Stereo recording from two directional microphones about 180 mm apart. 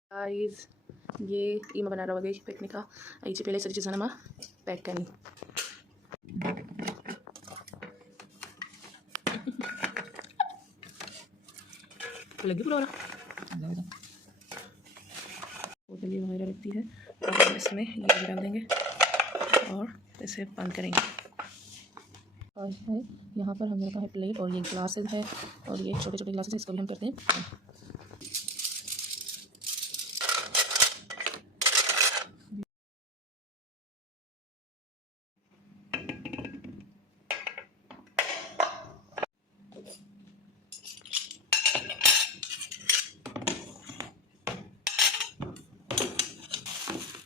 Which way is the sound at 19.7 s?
Centre (ahead or behind).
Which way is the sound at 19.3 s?
15° right (ahead or behind).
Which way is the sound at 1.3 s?
10° right (ahead or behind).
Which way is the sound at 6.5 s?
50° right (ahead or behind).